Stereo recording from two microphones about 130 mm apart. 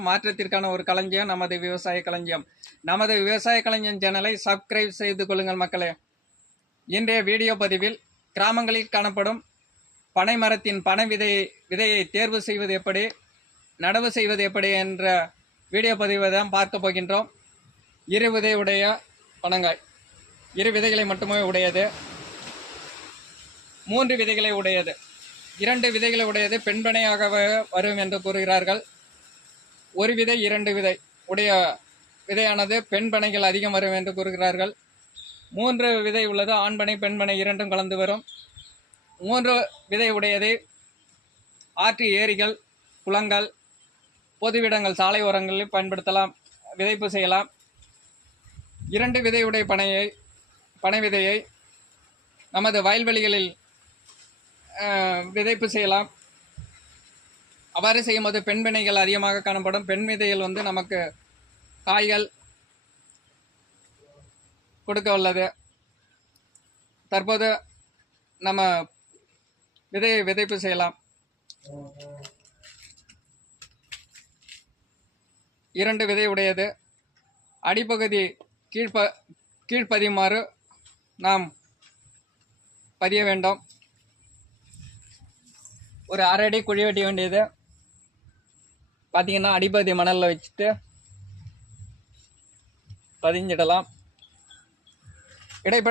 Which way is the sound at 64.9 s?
30° right (ahead or behind).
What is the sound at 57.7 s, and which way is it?
A man's voice, 35° right (ahead or behind).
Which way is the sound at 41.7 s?
30° right (ahead or behind).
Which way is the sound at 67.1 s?
30° right (ahead or behind).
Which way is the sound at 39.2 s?
35° right (ahead or behind).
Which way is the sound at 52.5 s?
35° right (ahead or behind).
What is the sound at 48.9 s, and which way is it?
A man's voice, 30° right (ahead or behind).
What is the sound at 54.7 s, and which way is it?
Speech, 30° right (ahead or behind).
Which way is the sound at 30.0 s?
40° right (ahead or behind).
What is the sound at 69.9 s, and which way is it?
Speech, 30° right (ahead or behind).